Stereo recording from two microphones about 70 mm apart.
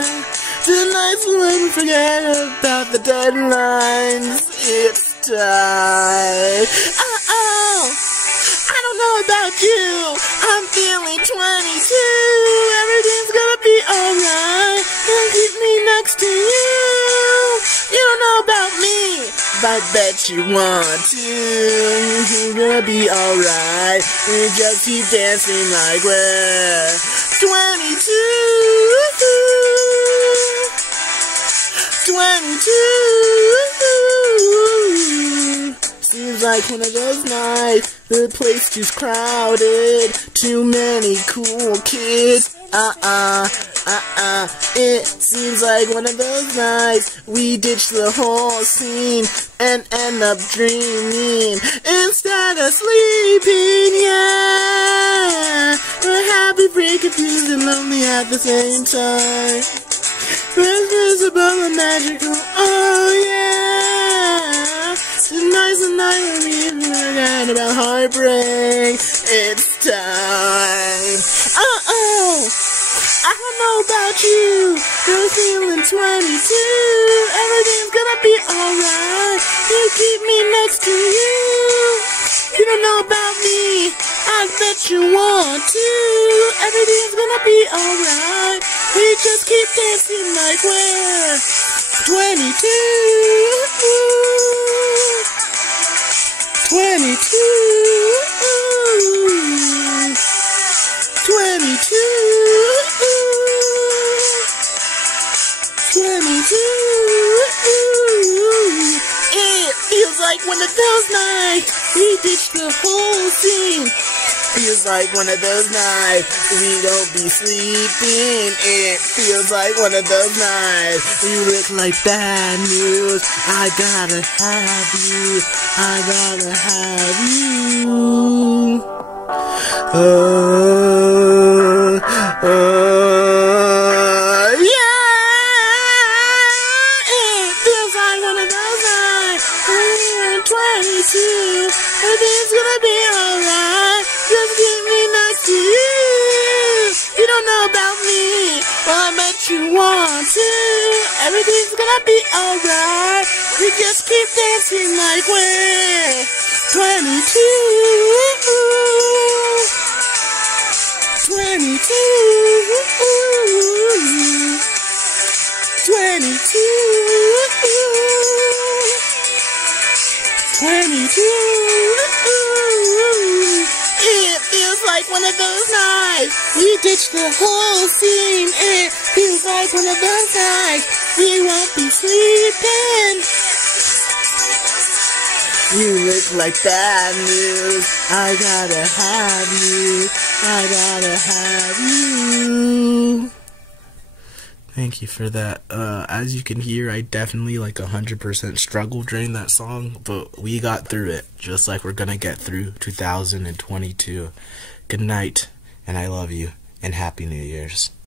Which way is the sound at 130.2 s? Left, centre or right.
Left.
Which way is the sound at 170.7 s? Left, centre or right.
Left.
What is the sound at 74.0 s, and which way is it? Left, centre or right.
Speech, left.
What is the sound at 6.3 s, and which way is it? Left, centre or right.
Music, left.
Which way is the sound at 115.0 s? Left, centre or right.
Left.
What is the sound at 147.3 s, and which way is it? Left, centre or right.
Speech, centre.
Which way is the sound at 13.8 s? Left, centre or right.
Left.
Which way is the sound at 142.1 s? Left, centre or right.
Left.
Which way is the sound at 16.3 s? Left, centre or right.
Left.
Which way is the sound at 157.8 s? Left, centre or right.
Left.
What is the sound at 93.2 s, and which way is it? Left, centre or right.
Music, left.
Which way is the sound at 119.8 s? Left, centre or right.
Left.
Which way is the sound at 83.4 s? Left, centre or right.
Left.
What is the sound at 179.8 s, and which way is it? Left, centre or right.
Music, left.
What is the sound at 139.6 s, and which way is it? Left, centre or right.
Music, left.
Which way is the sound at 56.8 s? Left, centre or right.
Left.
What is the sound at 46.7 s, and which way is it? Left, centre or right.
Music, left.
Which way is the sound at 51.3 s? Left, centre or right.
Centre.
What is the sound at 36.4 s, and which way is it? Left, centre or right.
Music, left.